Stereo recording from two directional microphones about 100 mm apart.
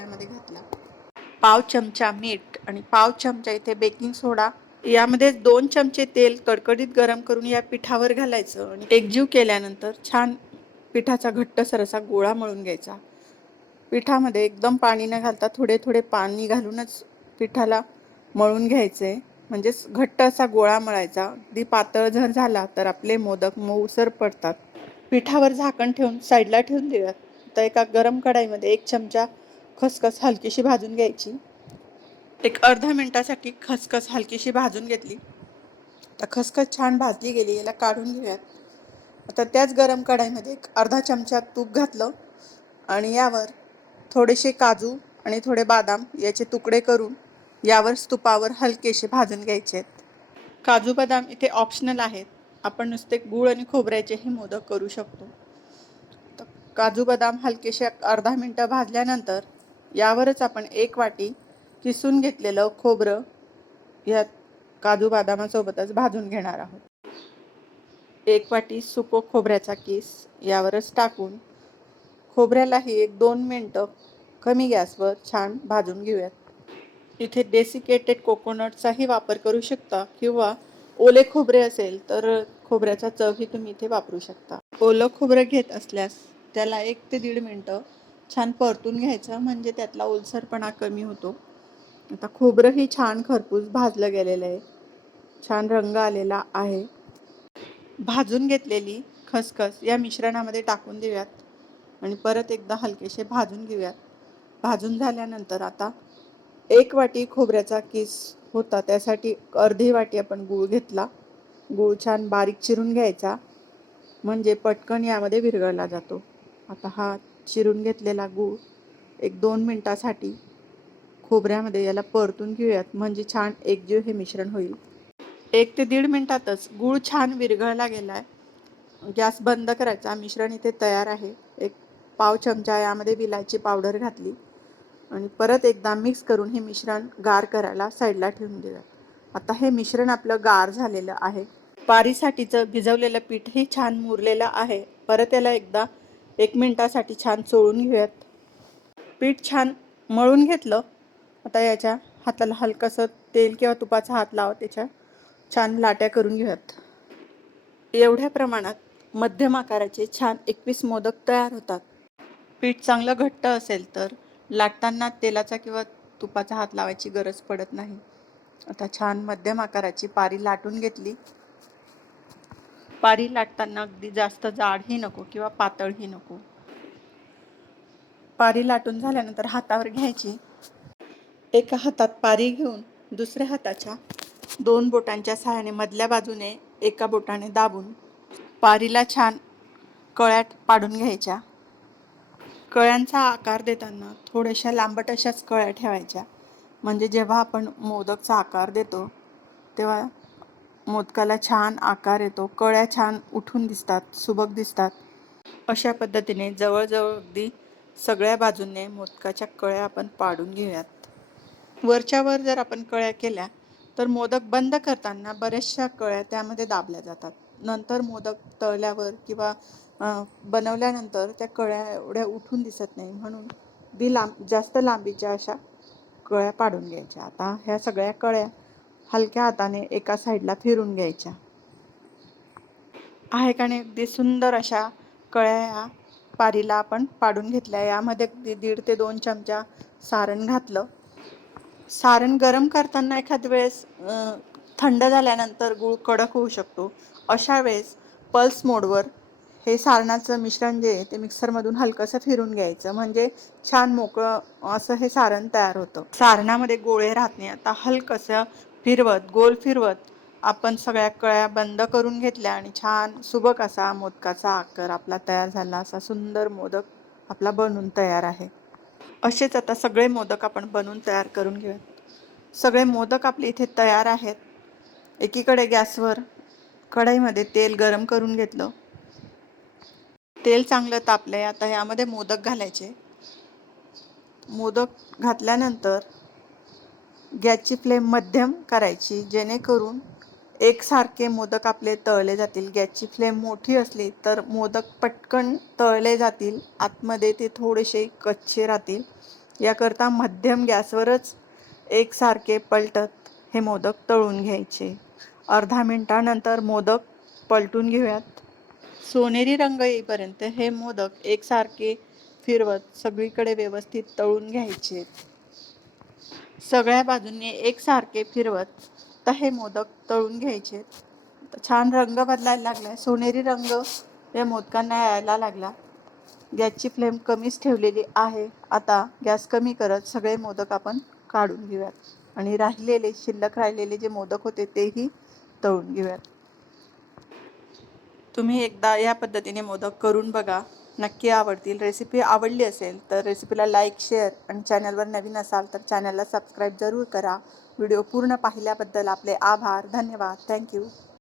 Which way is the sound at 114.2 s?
20° right (ahead or behind).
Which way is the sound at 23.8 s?
20° left (ahead or behind).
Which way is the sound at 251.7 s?
25° left (ahead or behind).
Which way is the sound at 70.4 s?
15° left (ahead or behind).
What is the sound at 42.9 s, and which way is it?
A woman's voice, 15° left (ahead or behind).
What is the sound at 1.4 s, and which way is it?
A woman's voice, 15° left (ahead or behind).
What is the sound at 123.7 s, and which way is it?
A woman's voice, 35° right (ahead or behind).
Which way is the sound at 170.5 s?
40° left (ahead or behind).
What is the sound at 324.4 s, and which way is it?
Speech, 20° right (ahead or behind).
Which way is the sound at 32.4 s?
15° left (ahead or behind).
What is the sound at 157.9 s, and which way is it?
A woman's voice, 20° left (ahead or behind).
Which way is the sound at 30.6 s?
20° right (ahead or behind).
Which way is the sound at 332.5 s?
15° left (ahead or behind).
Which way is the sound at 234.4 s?
10° left (ahead or behind).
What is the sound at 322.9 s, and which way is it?
Speech, 40° left (ahead or behind).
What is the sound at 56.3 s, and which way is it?
A woman's voice, 10° left (ahead or behind).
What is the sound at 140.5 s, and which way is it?
A woman's voice, 20° left (ahead or behind).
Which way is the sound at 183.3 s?
25° right (ahead or behind).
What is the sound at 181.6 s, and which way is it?
A woman's voice, 5° left (ahead or behind).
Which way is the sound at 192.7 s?
15° left (ahead or behind).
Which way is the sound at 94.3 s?
15° left (ahead or behind).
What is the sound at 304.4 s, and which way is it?
Speech, 25° left (ahead or behind).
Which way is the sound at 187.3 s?
15° left (ahead or behind).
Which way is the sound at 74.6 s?
10° left (ahead or behind).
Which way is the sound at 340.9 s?
5° left (ahead or behind).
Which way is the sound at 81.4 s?
45° right (ahead or behind).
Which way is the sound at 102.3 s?
25° right (ahead or behind).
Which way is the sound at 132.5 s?
15° left (ahead or behind).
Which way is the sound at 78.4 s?
15° right (ahead or behind).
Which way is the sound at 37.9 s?
30° right (ahead or behind).